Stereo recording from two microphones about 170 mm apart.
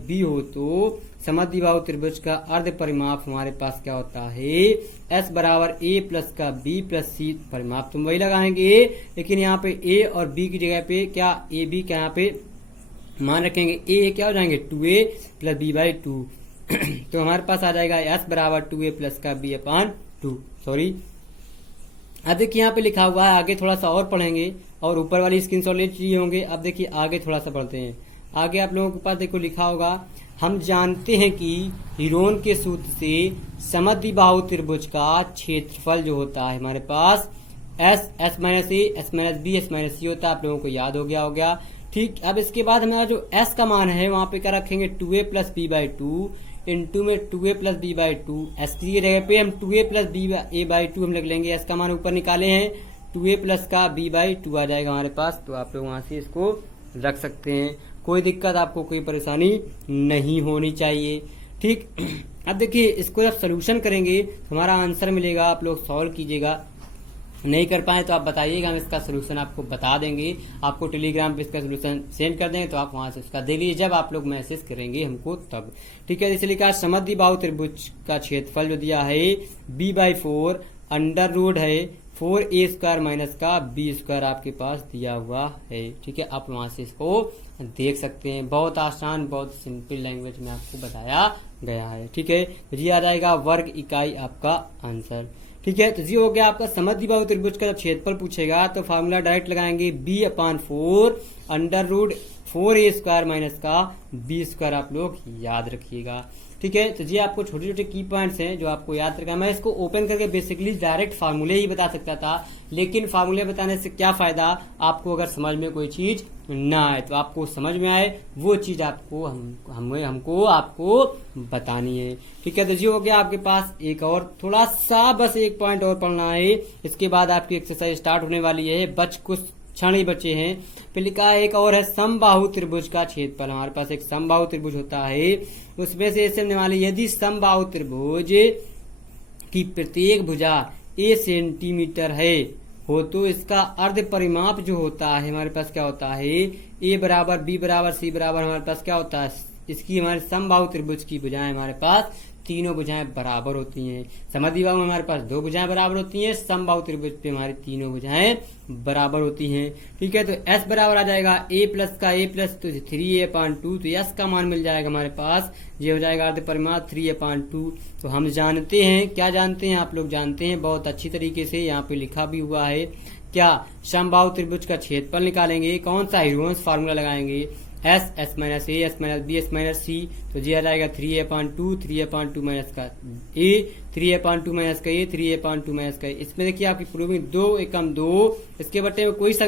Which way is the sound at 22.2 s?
50° left (ahead or behind).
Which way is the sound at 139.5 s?
50° left (ahead or behind).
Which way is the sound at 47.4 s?
40° left (ahead or behind).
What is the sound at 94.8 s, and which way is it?
Speech, 40° left (ahead or behind).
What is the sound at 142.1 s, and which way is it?
Speech, 50° left (ahead or behind).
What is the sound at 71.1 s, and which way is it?
Speech, 45° left (ahead or behind).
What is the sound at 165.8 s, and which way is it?
Speech, 55° left (ahead or behind).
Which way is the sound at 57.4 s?
20° left (ahead or behind).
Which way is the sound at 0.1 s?
50° left (ahead or behind).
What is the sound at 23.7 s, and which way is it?
Speech, 45° left (ahead or behind).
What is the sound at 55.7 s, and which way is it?
Speech, 5° right (ahead or behind).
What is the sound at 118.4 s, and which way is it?
Speech, 40° left (ahead or behind).